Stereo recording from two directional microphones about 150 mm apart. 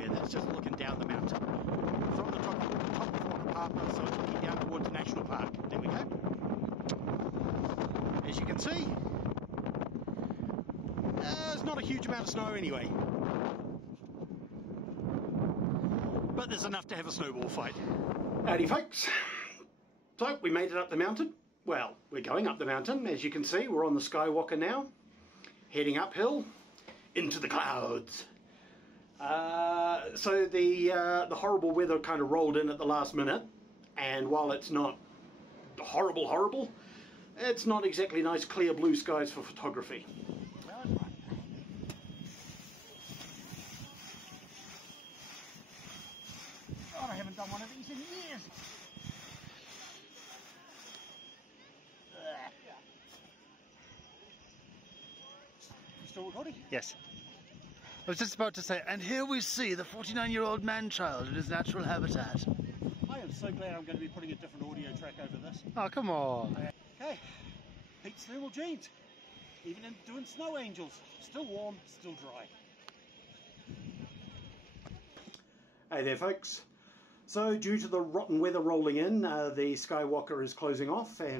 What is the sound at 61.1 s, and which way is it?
Speech, 5° left (ahead or behind).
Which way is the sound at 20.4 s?
5° left (ahead or behind).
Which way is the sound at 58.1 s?
5° left (ahead or behind).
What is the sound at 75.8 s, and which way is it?
Speech, 15° left (ahead or behind).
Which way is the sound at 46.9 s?
5° left (ahead or behind).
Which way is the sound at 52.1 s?
5° left (ahead or behind).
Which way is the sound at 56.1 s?
5° left (ahead or behind).